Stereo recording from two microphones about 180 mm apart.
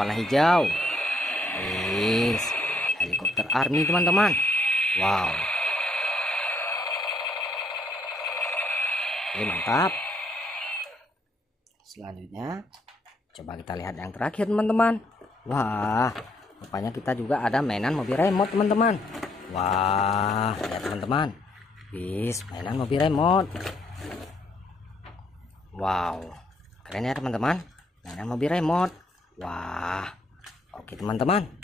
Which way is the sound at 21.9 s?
10° left (ahead or behind).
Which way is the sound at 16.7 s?
20° left (ahead or behind).